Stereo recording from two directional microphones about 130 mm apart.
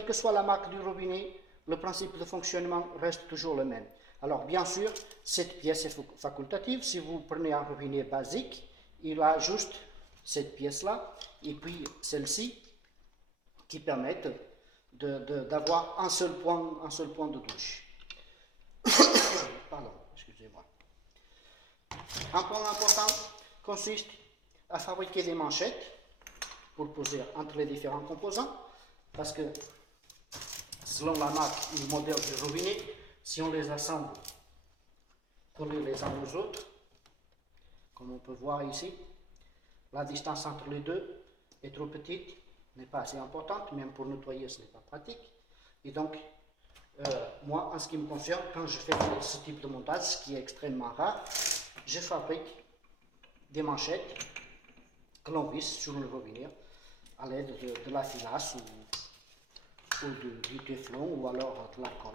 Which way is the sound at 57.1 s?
20° right (ahead or behind).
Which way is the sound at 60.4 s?
15° right (ahead or behind).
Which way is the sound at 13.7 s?
25° right (ahead or behind).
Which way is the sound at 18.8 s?
30° right (ahead or behind).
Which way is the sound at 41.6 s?
20° right (ahead or behind).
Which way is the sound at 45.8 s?
20° right (ahead or behind).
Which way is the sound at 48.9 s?
35° right (ahead or behind).